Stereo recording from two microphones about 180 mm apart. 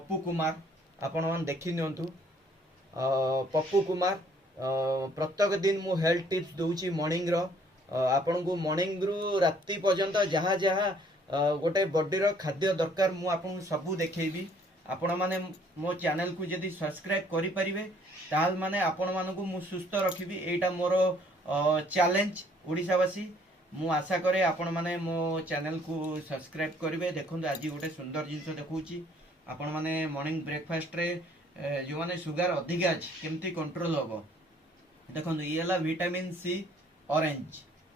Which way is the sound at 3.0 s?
20° right (ahead or behind).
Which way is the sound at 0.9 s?
15° right (ahead or behind).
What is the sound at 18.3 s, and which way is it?
Speech, 10° right (ahead or behind).